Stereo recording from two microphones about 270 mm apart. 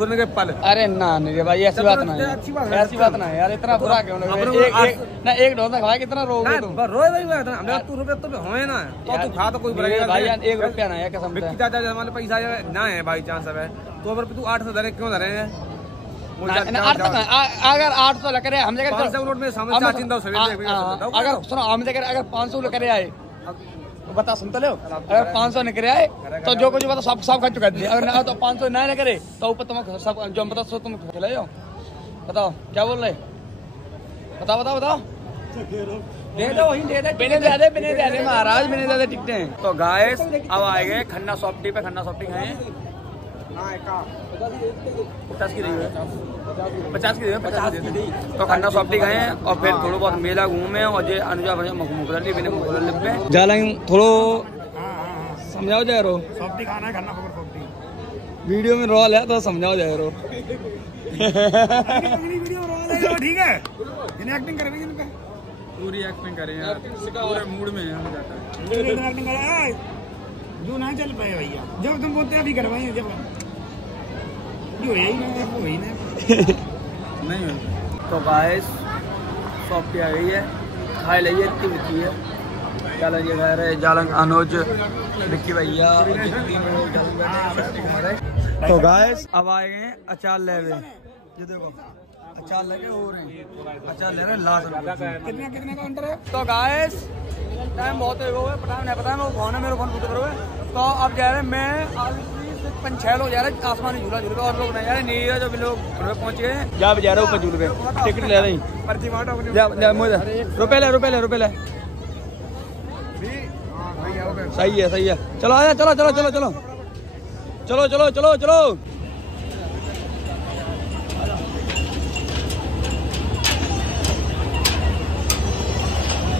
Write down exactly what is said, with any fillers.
अरे ना नहीं भाई ऐसी बात ना है, ऐसी बात ना है यार, इतना बुरा क्यों ना, एक डोसा खा कितना रोगे तुम? रोए भाई मैं तू रुपये तो होए ना तो तू खा तो कोई भाई एक रुपया ना है कसम से, हमारे पैसा ना है भाई चांस है तो अगर तू आठ सौ धरे क्यों धरे हैं? अगर आठ सौ करे हम जगह अगर सुनो हम जगह अगर पाँच सौ करे आए बता सुनते ले, अगर पाँच सौ निकले आए तो जो कुछ बता सब सब खा चुका है, अगर ना तो पाँच सौ ना करे तो ऊपर तुम सब जो बता सो तुम खिलाए हो। बताओ क्या बोल रहे, बताओ बताओ बताओ दे दो वही दे दे बिने दे दे बिने दे दे महाराज बिने दे दे टिकटे हैं। तो गाइस अब आए गए खन्ना सॉफ्टी पे, खन्ना सॉफ्टी खाए पचास की रही है पचास की पचास की तो खन्ना सॉफ्टी खाए और फिर थोड़ा बहुत मेला घूमे और जे अनुजा भैया मुखरली बिने मुखरली पे जाला थोड़ो समझाओ जाए रो सॉफ्टी खाना है, खन्ना सॉफ्टी वीडियो में रोल है तो समझाओ जाए रो वीडियो रोल है ठीक है, इन्हें एक्टिंग करेंगे इनका पूरी एक्टिंग करेंगे यार, पूरे मूड में हम जाता है एक्टिंग करे जो ना चल पाए भैया, जब तुम बोलते हैं अभी करवाएंगे जब जो यही ना वो ही ना नहीं। तो गाइस सॉफ्टी आ गई है, खाए लीजिए इतनी बिकी है, क्या लगे खा रहे जालंग अनुज विक्की भैया। तो गाइस अब आए गए अचार ले रहे, ये देखो अचार लगे हो रहे अचार ले रहे लास्ट कितने कितने का अंतर है। तो गाइस टाइम बहुत हो गया, पता नहीं पता है वो फोन है मेरे फोन पूछ रहे तो अब जा रहे मैं पंच छह लोग जा रहे आसमानी झूला झूल रहे और लोग नहीं जा रहे, नहीं जो भी लोग पहुंच गए जा जा रहे ऊपर झूल रहे, टिकट ले रही रुपए ले रुपए ले रुपए ले सही है सही है। चलो आया चलो चलो चलो चलो चलो चलो चलो चलो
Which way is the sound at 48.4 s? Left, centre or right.
Centre.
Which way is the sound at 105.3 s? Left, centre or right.
Centre.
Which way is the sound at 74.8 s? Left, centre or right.
Centre.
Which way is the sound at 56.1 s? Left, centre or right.
Centre.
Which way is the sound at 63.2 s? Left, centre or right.
Centre.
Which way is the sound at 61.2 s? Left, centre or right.
Centre.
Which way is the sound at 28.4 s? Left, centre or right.
Centre.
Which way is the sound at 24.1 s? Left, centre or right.
Centre.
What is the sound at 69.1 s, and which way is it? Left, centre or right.
Speech, centre.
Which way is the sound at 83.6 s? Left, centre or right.
Centre.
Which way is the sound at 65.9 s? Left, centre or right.
Centre.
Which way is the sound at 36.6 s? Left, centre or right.
Right.